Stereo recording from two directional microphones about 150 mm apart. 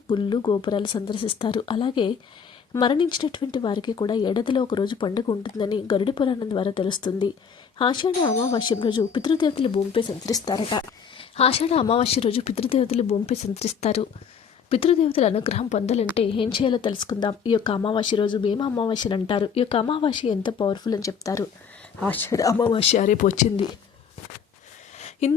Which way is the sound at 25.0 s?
45° left (ahead or behind).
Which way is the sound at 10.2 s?
25° left (ahead or behind).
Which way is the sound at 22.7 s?
40° left (ahead or behind).